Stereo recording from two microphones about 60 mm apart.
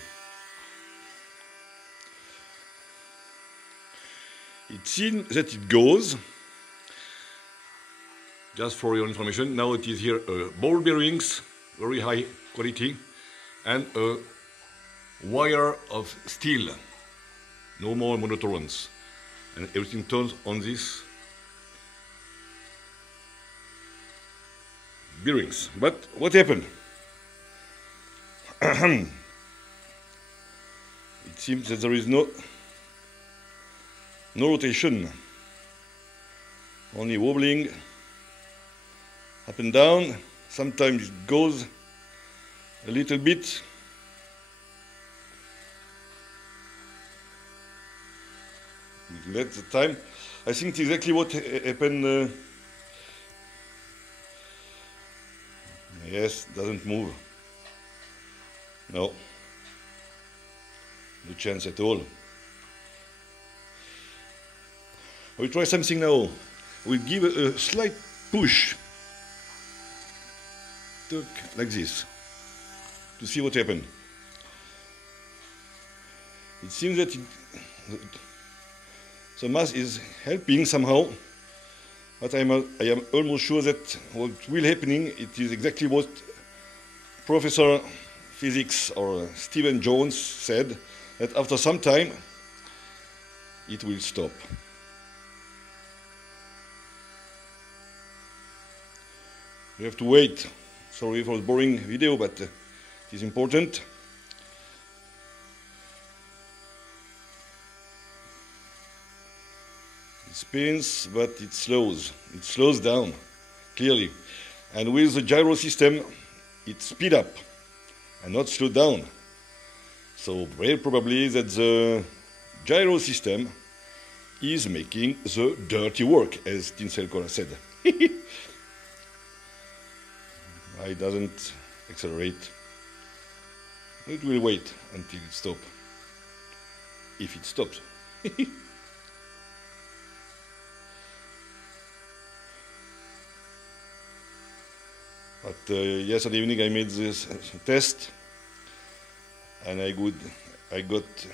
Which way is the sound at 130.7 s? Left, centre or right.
Centre.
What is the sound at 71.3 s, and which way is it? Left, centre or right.
Speech, left.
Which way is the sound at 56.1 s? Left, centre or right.
Centre.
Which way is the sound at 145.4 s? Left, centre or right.
Centre.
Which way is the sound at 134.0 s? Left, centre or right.
Centre.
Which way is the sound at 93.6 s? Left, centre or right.
Centre.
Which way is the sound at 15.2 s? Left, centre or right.
Centre.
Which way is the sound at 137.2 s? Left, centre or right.
Centre.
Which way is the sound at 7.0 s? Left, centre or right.
Centre.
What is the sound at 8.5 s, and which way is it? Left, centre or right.
Speech, centre.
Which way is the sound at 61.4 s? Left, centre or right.
Centre.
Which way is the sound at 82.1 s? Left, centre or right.
Centre.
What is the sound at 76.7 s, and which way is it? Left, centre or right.
Speech, centre.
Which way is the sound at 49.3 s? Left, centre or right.
Centre.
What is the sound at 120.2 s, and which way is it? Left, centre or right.
Speech, centre.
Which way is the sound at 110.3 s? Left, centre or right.
Centre.